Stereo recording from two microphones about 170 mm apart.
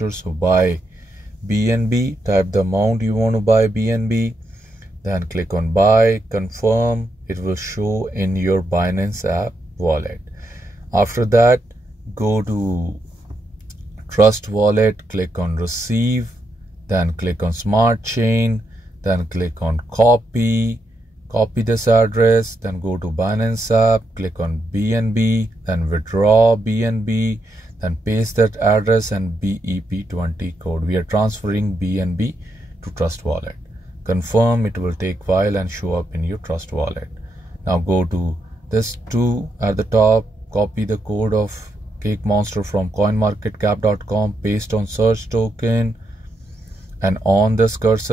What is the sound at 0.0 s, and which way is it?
Speech, 15° right (ahead or behind).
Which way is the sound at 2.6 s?
15° right (ahead or behind).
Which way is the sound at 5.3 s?
20° right (ahead or behind).